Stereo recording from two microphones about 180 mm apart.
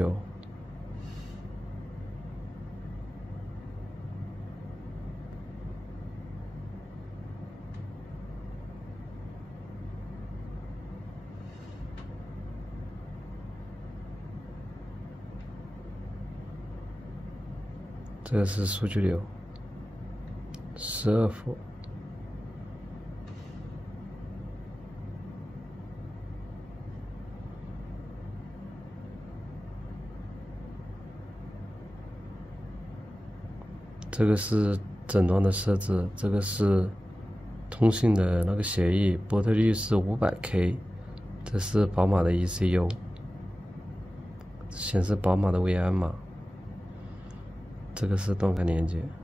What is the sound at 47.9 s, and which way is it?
Speech, 5° right (ahead or behind).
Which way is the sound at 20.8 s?
10° right (ahead or behind).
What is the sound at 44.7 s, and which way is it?
Speech, 5° right (ahead or behind).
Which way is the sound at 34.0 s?
5° right (ahead or behind).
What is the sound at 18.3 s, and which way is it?
Speech, 5° right (ahead or behind).